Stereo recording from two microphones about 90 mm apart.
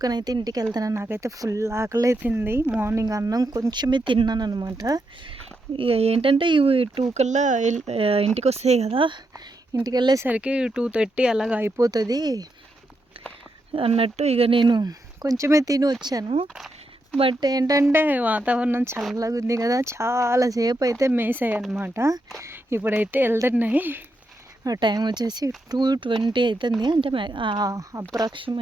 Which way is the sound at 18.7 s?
25° right (ahead or behind).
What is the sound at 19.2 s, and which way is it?
Speech, 40° right (ahead or behind).